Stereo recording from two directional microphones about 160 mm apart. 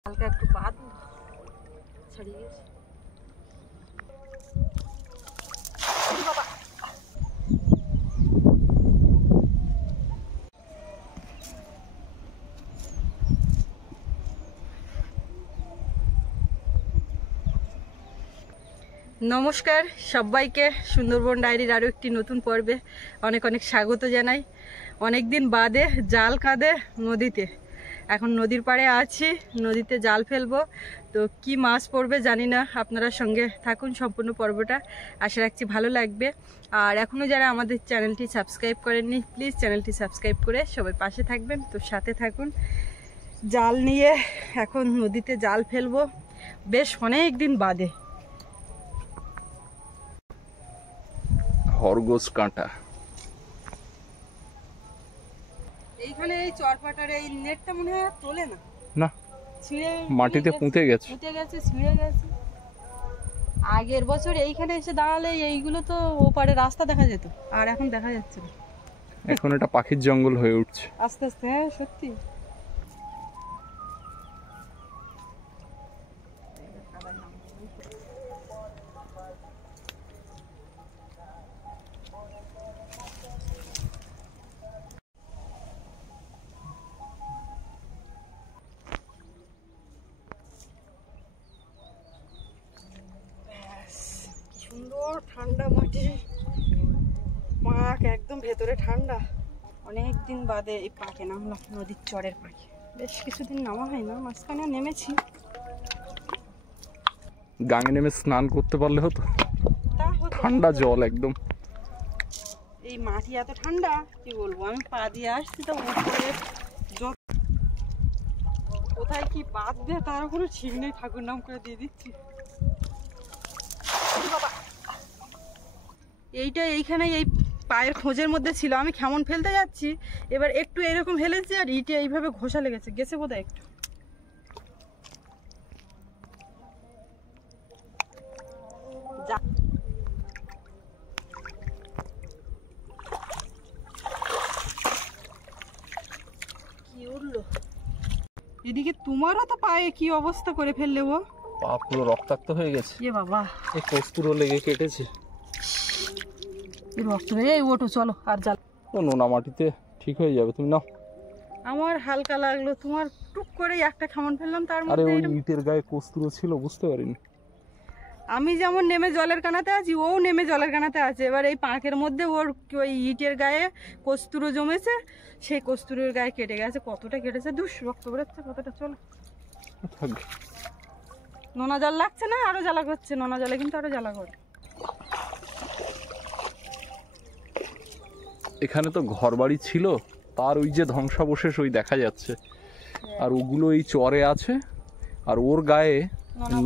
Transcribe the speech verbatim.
হালকা একটু বাদ ছাড়িয়ে গেছে। বাবা নমস্কার সবাইকে, সুন্দরবন ডায়েরির আরও একটি নতুন পর্বে অনেক অনেক স্বাগত জানাই। অনেক দিন বাদে জাল কাঁদে নদীতে, এখন নদীর পাড়ে আছি, নদীতে জাল ফেলবো। তো কি মাছ পড়বে জানি না, আপনারা সঙ্গে থাকুন সম্পূর্ণ পর্বটা, আশা রাখছি ভালো লাগবে। আর এখনও যারা আমাদের চ্যানেলটি সাবস্ক্রাইব করেননি, প্লিজ চ্যানেলটি সাবস্ক্রাইব করে সবাই পাশে থাকবেন। তো সাথে থাকুন। জাল নিয়ে এখন নদীতে জাল ফেলবো বেশ অনেক দিন বাদে। খরগোশ কাঁটা এইখানে এই চরপাটার এই নেটটা মনে হয় তোলে না, না ছিঁড়ে মাটিতে পুঁতে গেছে, পুঁতে গেছে ছিঁড়ে গেছে। আগের বছর এইখানে এসে দাঁড়ালে এইগুলো তো ওপারে রাস্তা দেখা যেত, আর এখন দেখা যাচ্ছে না। এখন এটা পাখির জঙ্গল হয়ে উঠছে আস্তে আস্তে। হ্যাঁ সত্যি। সুন্দর ঠান্ডা মাটি, পাঁক একদম ভেতরে ঠান্ডা। অনেক দিন বাদে এই পাঁকে নামলাম, নদীর চরের পাঁকে। বেশ কিছুদিন নামা হয় না, মাঝখানে নেমেছি। গাঙে নেমে স্নান করতে পারলে হতো, ঠান্ডা জল একদম। এই মাটি এত ঠান্ডা কি বলবো, আমি পা দিয়ে আসছি তো উপরে কোথায় কি বাঁধবে তার উপরে ঠিক নেই, ঠাকুর নাম করে দিয়ে দিচ্ছি। এইটা এইখানে এই পায়ের খোঁজের মধ্যে ছিল, আমি কেমন ফেলতে যাচ্ছি, এবার একটু এরকম ফেলেছি আর ইটে এইভাবে ঘষা লেগেছে, গেছে বোধহয় একটু। কি উঠলো এদিকে, তোমারও তো পায়ে কি অবস্থা করে ফেললে, ও পা পুরো রক্তাক্ত হয়ে গেছে। এ বাবা, এই কস্তুরও লেগে কেটেছে, রক্ত হয়ে। ওঠো চলো, আর জাল নোনা মাটিতে ঠিক হয়ে যাবে, তুমি নাও। আমার হালকা লাগলো, তোমার টুক করে একটা খামন ফেললাম, তার মধ্যে আরে ওই ইটের গায়ে কস্তুরও ছিল, বুঝতে পারিনি। আমি যেমন নেমে জলের কানাতে আছি, ও নেমে জলের কানাতে আছে। এবার এই পাঁকের মধ্যে ওর ওই ইটের গায়ে কস্তুরও জমেছে, সেই কস্তুরের গায়ে কেটে গেছে। কতটা কেটেছে, দুশ রক্ত বেরোচ্ছে কতটা। চলো, নোনা জল লাগছে না, আরো জ্বালা করছে। নোনা জলে কিন্তু আরো জ্বালা করে। এখানে তো ঘর বাড়ি ছিল, তার ওই যে ধ্বংসাবশেষ ওই দেখা যাচ্ছে, আর ওগুলো এই চরে আছে, আর ওর গায়ে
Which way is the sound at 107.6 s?
10° left (ahead or behind).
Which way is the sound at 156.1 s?
20° left (ahead or behind).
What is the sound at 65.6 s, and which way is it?
Speech, 25° left (ahead or behind).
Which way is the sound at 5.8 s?
Centre (ahead or behind).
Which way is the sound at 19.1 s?
15° left (ahead or behind).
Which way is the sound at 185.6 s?
45° left (ahead or behind).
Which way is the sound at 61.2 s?
25° left (ahead or behind).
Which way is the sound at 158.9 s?
15° left (ahead or behind).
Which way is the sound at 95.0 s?
5° left (ahead or behind).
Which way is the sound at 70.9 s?
50° left (ahead or behind).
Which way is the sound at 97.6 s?
10° left (ahead or behind).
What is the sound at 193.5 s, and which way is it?
Speech, 10° left (ahead or behind).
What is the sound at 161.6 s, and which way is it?
A woman's voice, 10° left (ahead or behind).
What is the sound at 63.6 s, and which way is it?
A woman's voice, 15° left (ahead or behind).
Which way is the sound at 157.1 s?
25° right (ahead or behind).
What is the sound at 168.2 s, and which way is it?
A woman's voice, 10° left (ahead or behind).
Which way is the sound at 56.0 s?
65° left (ahead or behind).